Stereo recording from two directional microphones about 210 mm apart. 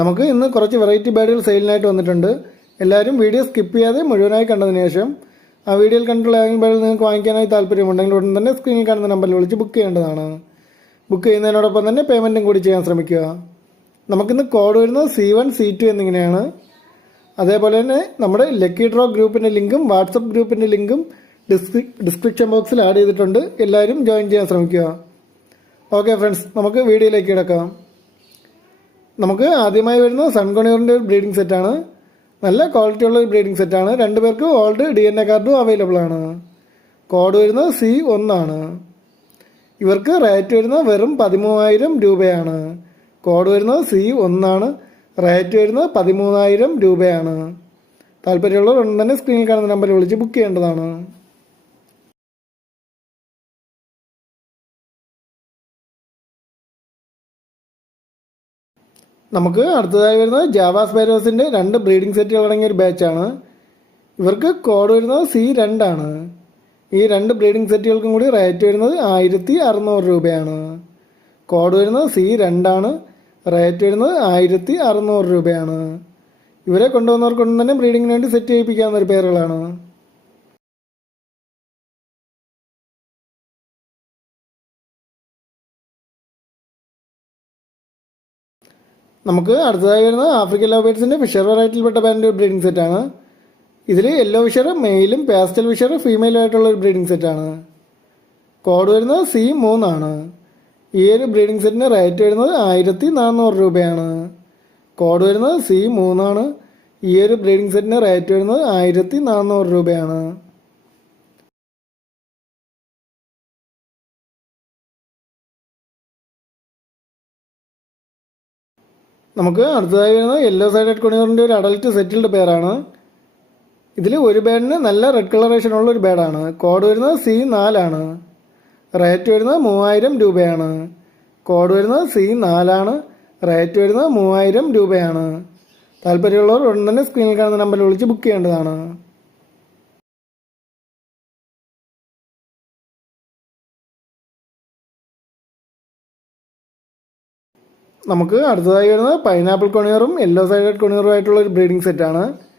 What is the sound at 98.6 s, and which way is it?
Speech, 20° left (ahead or behind).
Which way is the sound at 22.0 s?
25° left (ahead or behind).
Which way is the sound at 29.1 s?
15° left (ahead or behind).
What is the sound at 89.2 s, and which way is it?
Speech, 20° left (ahead or behind).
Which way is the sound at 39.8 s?
15° left (ahead or behind).